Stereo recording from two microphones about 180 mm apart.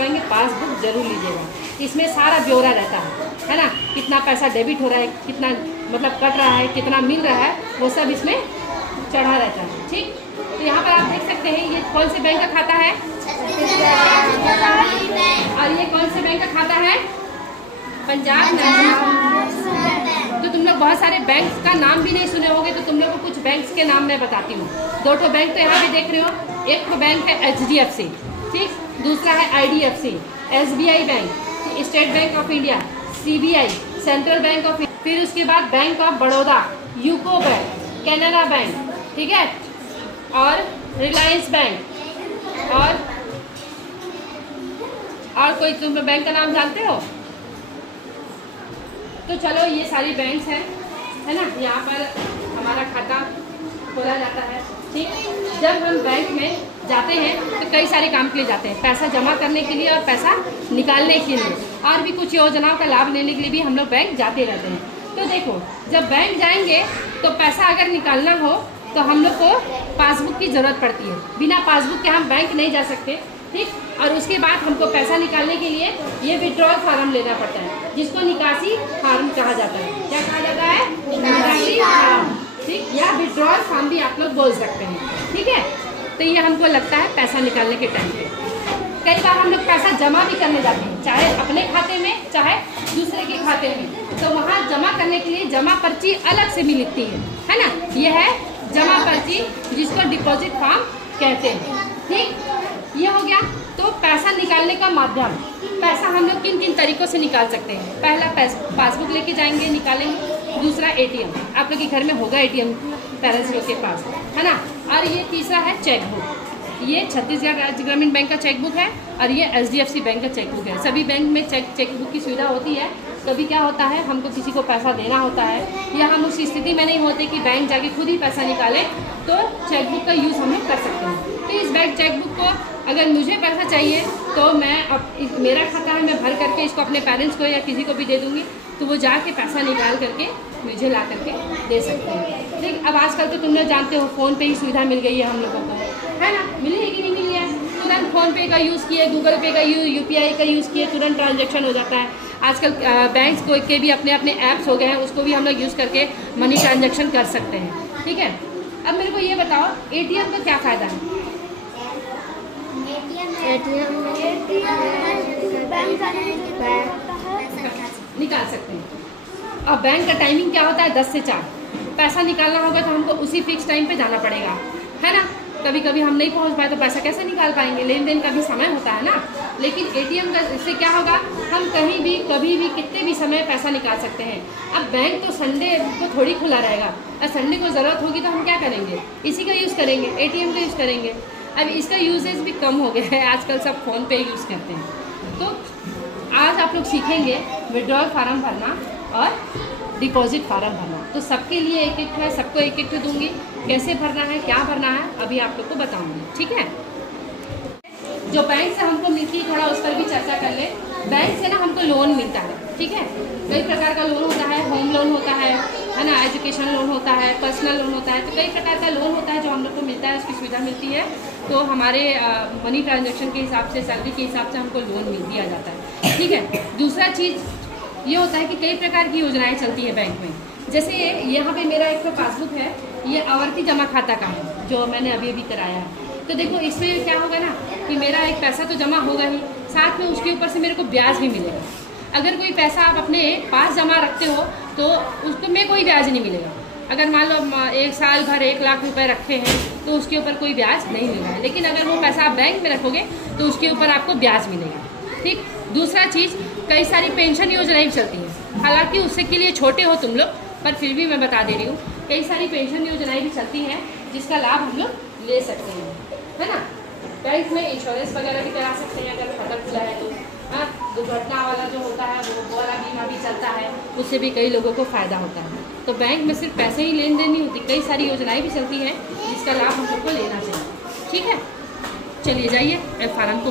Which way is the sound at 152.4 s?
60° left (ahead or behind).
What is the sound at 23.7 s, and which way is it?
A woman's voice, 55° left (ahead or behind).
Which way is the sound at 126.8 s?
60° left (ahead or behind).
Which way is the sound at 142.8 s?
50° left (ahead or behind).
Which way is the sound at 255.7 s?
65° left (ahead or behind).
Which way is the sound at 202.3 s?
55° left (ahead or behind).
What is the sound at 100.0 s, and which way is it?
A woman's voice, 50° left (ahead or behind).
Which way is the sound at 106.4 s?
70° left (ahead or behind).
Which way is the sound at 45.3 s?
50° left (ahead or behind).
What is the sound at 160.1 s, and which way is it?
A woman's voice, 55° left (ahead or behind).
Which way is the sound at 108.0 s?
55° left (ahead or behind).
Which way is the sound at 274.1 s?
60° left (ahead or behind).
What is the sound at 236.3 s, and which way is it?
A woman's voice, 50° left (ahead or behind).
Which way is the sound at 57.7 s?
55° left (ahead or behind).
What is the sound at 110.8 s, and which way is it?
A woman's voice, 55° left (ahead or behind).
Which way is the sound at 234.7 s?
50° left (ahead or behind).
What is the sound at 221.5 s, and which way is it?
A woman's voice, 60° left (ahead or behind).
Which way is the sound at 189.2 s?
55° left (ahead or behind).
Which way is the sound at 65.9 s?
55° left (ahead or behind).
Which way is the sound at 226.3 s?
60° left (ahead or behind).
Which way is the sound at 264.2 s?
45° left (ahead or behind).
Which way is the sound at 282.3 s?
70° left (ahead or behind).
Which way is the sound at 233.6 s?
60° left (ahead or behind).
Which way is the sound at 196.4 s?
55° left (ahead or behind).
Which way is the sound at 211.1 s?
55° left (ahead or behind).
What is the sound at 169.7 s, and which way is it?
A woman's voice, 50° left (ahead or behind).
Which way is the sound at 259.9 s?
65° left (ahead or behind).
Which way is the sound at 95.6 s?
50° left (ahead or behind).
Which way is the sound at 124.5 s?
45° left (ahead or behind).